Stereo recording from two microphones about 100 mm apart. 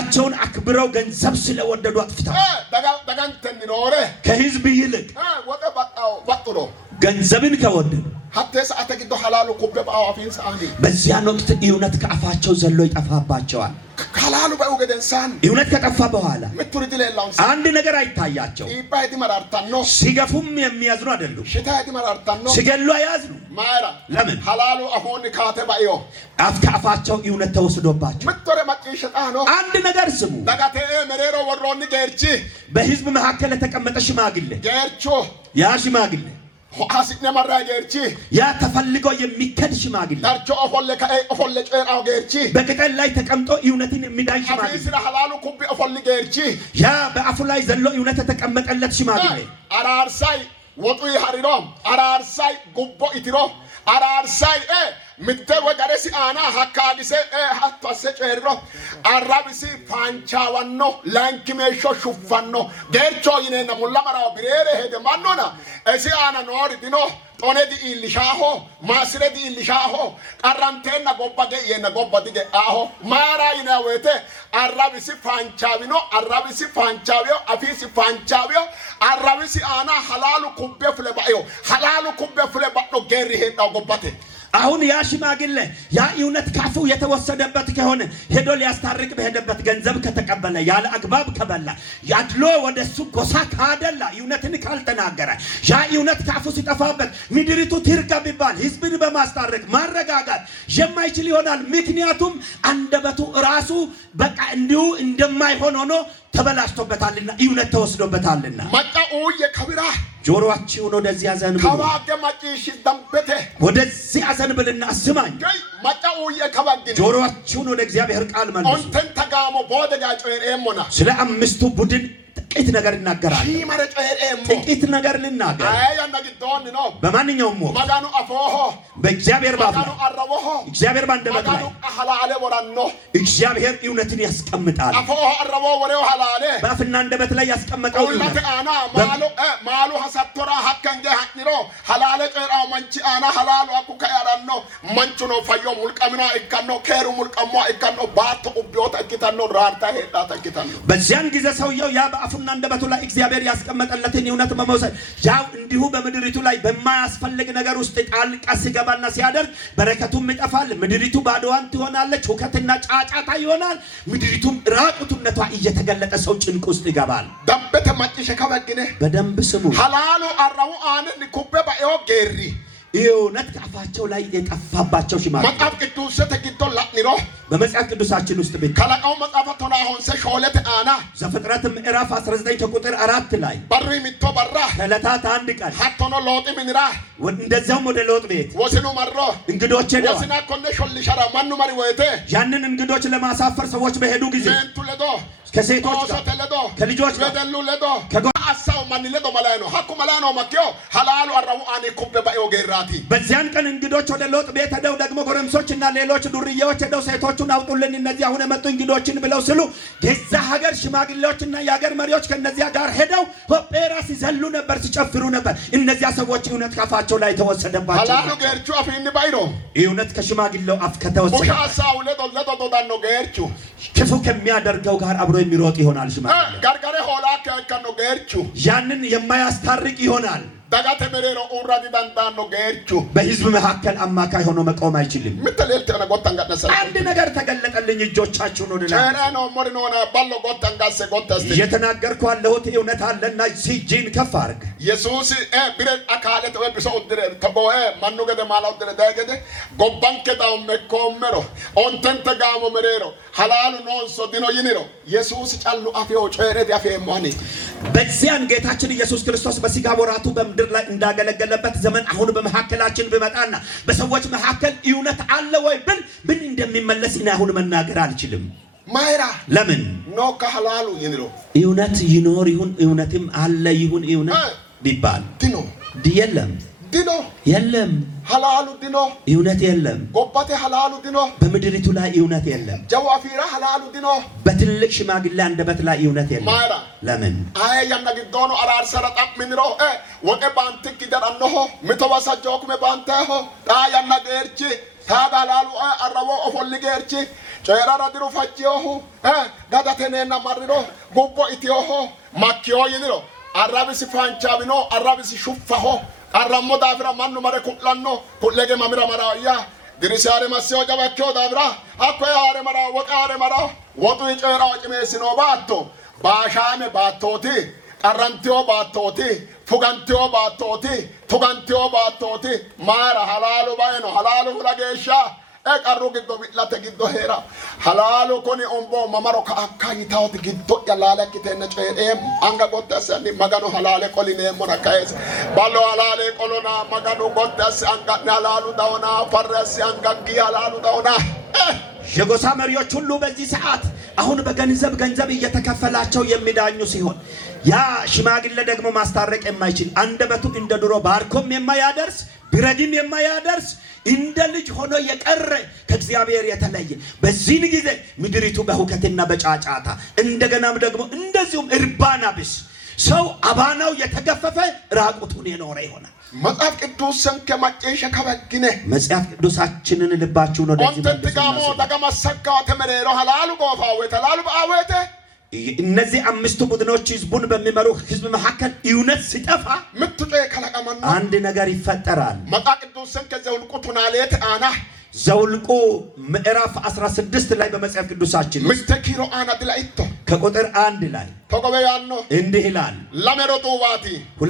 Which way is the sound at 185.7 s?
20° right (ahead or behind).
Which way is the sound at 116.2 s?
20° right (ahead or behind).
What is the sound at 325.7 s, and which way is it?
Music, 20° right (ahead or behind).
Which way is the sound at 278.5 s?
20° right (ahead or behind).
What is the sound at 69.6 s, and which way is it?
Speech, 20° right (ahead or behind).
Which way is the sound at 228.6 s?
20° right (ahead or behind).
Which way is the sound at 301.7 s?
20° right (ahead or behind).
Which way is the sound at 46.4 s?
20° right (ahead or behind).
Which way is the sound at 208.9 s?
20° right (ahead or behind).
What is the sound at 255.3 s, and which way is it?
A man's voice, 20° right (ahead or behind).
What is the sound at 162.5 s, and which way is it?
Speech, 20° right (ahead or behind).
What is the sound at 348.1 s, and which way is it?
Speech, 20° right (ahead or behind).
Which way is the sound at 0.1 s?
20° right (ahead or behind).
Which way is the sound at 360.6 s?
20° right (ahead or behind).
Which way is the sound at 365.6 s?
15° right (ahead or behind).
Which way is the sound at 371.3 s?
20° right (ahead or behind).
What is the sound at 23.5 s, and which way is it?
Speech, 20° right (ahead or behind).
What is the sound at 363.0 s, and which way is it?
Speech, 20° right (ahead or behind).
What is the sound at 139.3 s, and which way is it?
Music, 20° right (ahead or behind).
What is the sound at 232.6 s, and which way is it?
Speech, 15° right (ahead or behind).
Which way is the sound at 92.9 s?
20° right (ahead or behind).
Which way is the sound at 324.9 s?
20° right (ahead or behind).